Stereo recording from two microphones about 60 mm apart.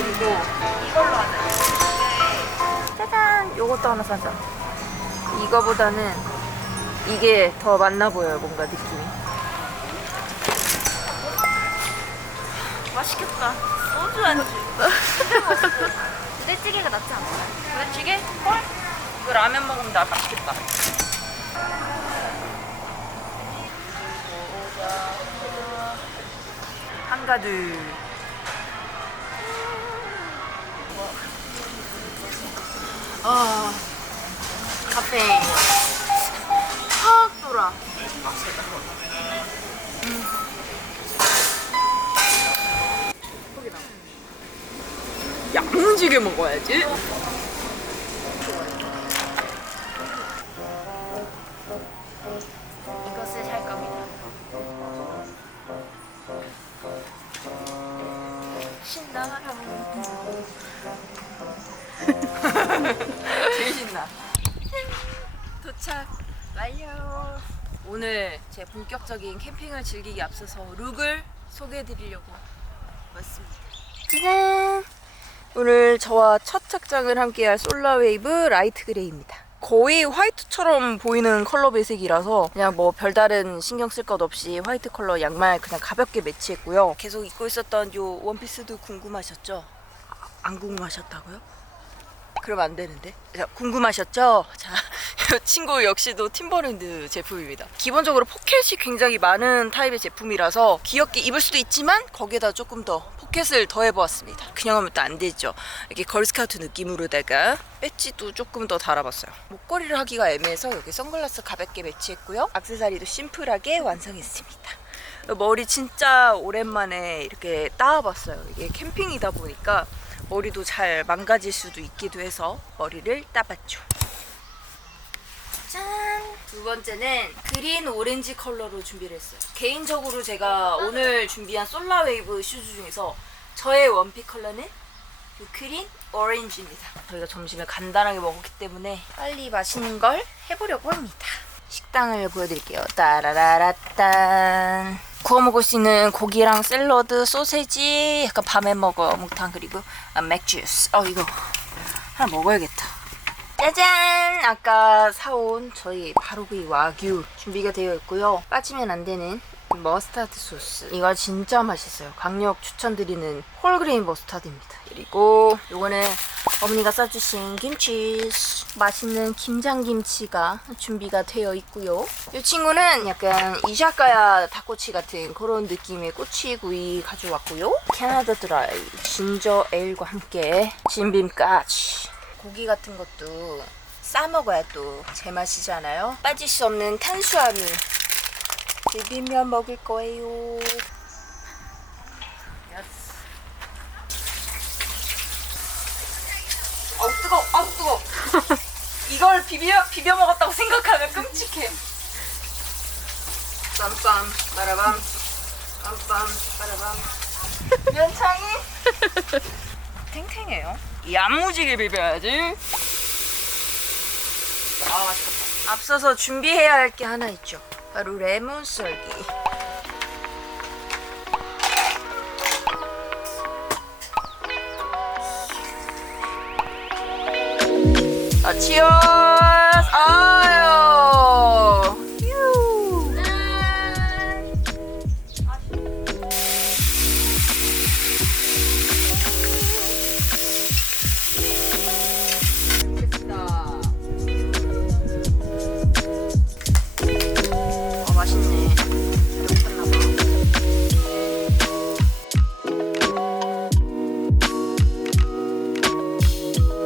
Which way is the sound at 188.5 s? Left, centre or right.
Centre.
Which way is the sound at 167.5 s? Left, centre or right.
Centre.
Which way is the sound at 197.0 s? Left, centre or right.
Centre.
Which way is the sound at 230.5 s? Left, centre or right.
Left.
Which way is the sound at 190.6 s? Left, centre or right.
Centre.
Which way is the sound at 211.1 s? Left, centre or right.
Centre.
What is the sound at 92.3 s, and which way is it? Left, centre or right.
Speech, centre.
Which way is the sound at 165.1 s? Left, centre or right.
Centre.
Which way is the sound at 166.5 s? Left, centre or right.
Centre.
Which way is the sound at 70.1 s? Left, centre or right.
Centre.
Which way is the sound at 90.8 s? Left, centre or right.
Centre.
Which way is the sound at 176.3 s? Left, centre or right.
Centre.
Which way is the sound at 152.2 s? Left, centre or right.
Centre.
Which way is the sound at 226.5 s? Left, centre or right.
Centre.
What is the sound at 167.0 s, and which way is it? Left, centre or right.
Speech, right.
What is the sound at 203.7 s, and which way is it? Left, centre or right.
Speech, centre.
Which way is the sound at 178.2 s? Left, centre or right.
Centre.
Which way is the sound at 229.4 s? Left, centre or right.
Centre.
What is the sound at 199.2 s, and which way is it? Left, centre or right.
Speech, centre.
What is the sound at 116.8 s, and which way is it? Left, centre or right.
Speech, centre.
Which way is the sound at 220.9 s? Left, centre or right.
Centre.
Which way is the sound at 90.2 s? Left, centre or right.
Centre.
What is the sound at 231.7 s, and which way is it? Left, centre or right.
Music, centre.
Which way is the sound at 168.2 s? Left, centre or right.
Centre.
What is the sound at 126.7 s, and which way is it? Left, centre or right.
Speech, centre.